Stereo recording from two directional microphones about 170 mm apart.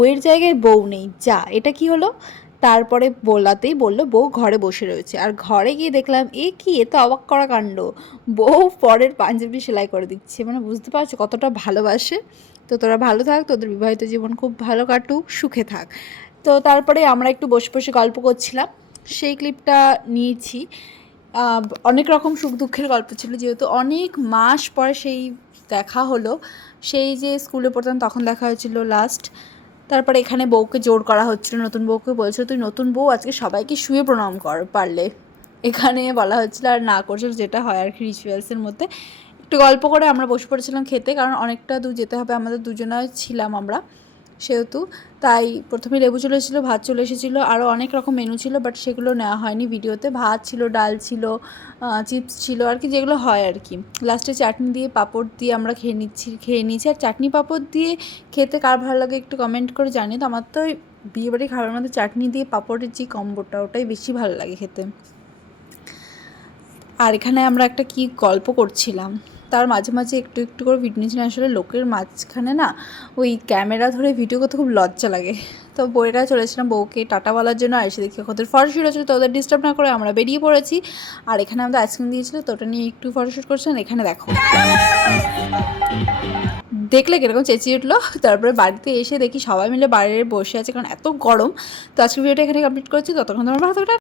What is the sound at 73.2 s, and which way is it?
A woman's voice, centre (ahead or behind).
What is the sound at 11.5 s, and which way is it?
Speech, 55° left (ahead or behind).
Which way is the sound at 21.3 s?
35° left (ahead or behind).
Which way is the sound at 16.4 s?
40° left (ahead or behind).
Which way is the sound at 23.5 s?
30° left (ahead or behind).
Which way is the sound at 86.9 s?
30° left (ahead or behind).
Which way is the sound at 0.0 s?
40° left (ahead or behind).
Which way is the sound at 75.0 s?
30° left (ahead or behind).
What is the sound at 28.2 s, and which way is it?
A woman's voice, 40° left (ahead or behind).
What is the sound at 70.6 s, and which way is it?
A woman's voice, 30° left (ahead or behind).